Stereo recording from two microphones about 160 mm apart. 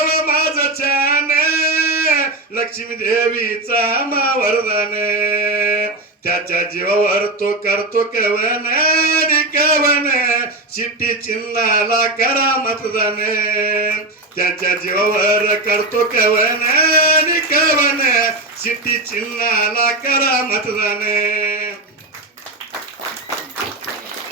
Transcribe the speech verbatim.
माझ छान लक्ष्मी देवीचा मावरदान त्याच्या जीवावर तो करतो कवन कवन चिठ्ठी चिन्हाला करा मतदान त्याच्या जीवावर करतो कवन कवन चिठ्ठी चिन्हाला करा मतदान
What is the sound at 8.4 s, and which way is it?
A man's voice, 60° left (ahead or behind).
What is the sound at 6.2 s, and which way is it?
A man's voice, 60° left (ahead or behind).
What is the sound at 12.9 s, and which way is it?
Speech, 60° left (ahead or behind).